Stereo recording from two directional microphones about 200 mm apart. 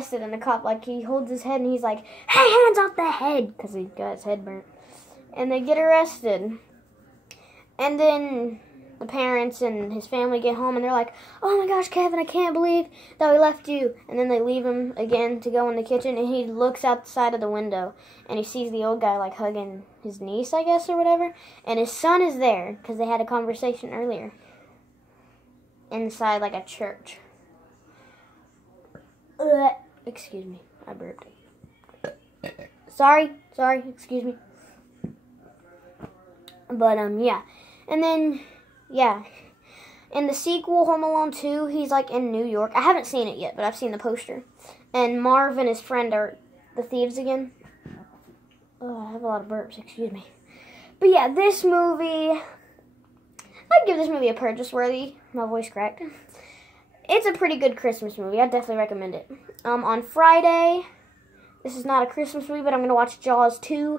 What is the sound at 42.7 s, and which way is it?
A woman's voice, centre (ahead or behind).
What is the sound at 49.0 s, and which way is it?
A woman's voice, centre (ahead or behind).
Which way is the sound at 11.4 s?
5° right (ahead or behind).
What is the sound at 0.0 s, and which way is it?
A child's voice, centre (ahead or behind).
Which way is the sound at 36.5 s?
Centre (ahead or behind).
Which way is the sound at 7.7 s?
Centre (ahead or behind).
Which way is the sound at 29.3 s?
20° left (ahead or behind).